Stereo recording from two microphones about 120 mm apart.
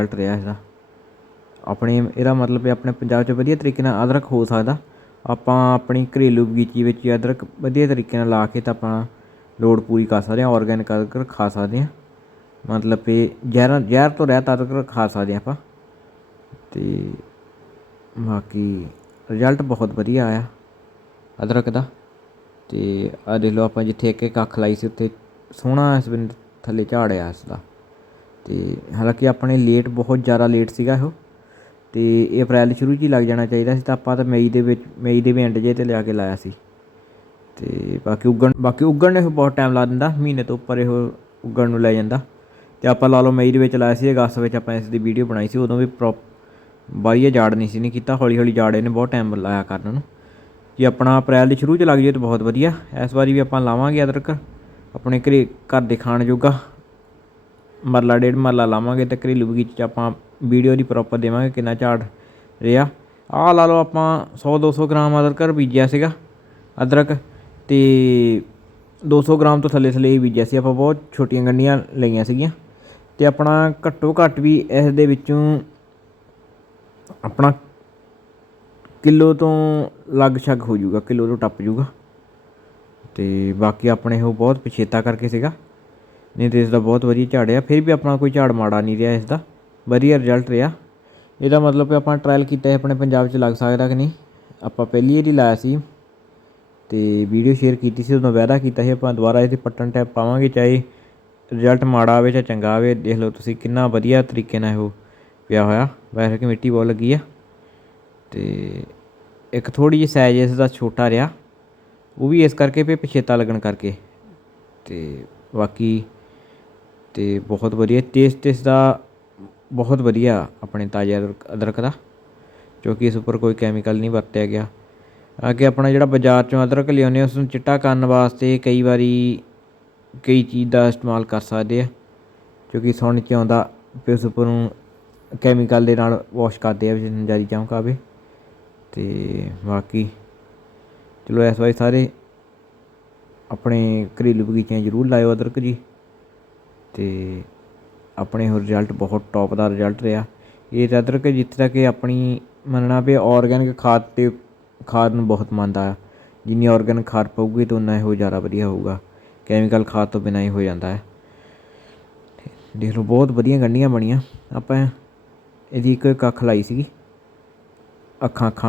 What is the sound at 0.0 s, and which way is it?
Speech, 20° left (ahead or behind).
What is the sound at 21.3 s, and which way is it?
Speech, 40° left (ahead or behind).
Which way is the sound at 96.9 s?
25° left (ahead or behind).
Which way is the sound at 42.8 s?
20° left (ahead or behind).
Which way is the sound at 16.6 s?
20° left (ahead or behind).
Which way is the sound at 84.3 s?
20° left (ahead or behind).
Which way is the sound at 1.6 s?
20° left (ahead or behind).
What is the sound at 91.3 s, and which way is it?
A man's voice, 35° left (ahead or behind).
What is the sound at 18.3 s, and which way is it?
Speech, 25° left (ahead or behind).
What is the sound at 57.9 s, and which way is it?
A man's voice, 20° left (ahead or behind).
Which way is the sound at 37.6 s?
20° left (ahead or behind).